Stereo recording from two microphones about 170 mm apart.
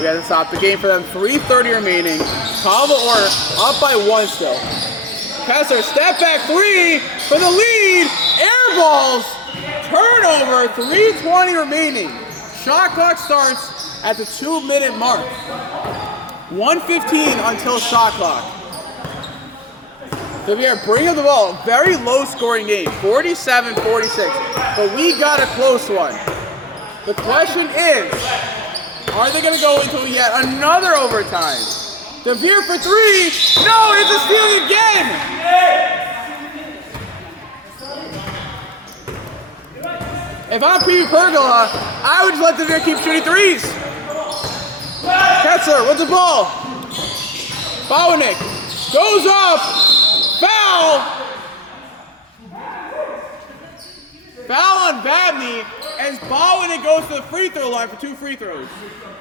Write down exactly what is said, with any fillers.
We haven't stopped the game for them. three thirty remaining. Call the order. Up by one still. Kessler, step back three for the lead. Air balls. Turnover. three twenty remaining. Shot clock starts at the two minute mark. one fifteen until shot clock. So we are bringing the ball. Very low scoring game. forty-seven forty-six. But we got a close one. The question is, are they going to go into yet another overtime? DeVere for three. No, it's a steal again. If I'm P. Pergola, I would just let DeVere keep shooting threes. Kessler with the ball. Bowanek goes up. Foul. Foul on Babney as Bowanek goes to the free throw line for two free throws.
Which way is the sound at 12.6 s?
60° left (ahead or behind).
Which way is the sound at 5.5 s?
40° left (ahead or behind).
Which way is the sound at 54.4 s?
30° left (ahead or behind).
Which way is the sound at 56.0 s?
50° left (ahead or behind).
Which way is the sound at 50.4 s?
35° left (ahead or behind).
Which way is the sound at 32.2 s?
30° right (ahead or behind).